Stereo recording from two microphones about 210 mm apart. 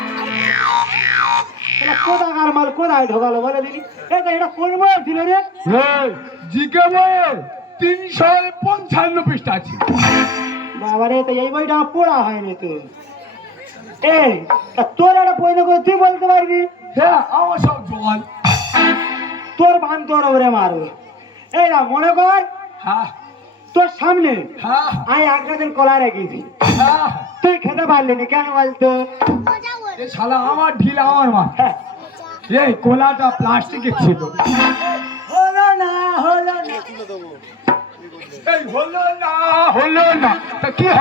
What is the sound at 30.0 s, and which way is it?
A man's voice, 20° right (ahead or behind).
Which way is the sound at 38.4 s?
20° right (ahead or behind).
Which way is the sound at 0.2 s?
10° right (ahead or behind).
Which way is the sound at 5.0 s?
20° right (ahead or behind).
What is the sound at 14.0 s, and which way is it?
Speech, 15° right (ahead or behind).